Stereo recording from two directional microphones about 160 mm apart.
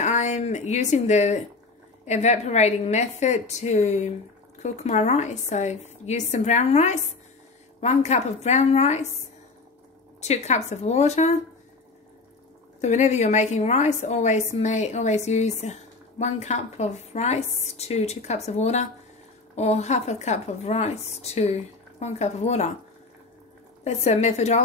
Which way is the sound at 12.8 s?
45° left (ahead or behind).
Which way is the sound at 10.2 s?
45° left (ahead or behind).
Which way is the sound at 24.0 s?
45° left (ahead or behind).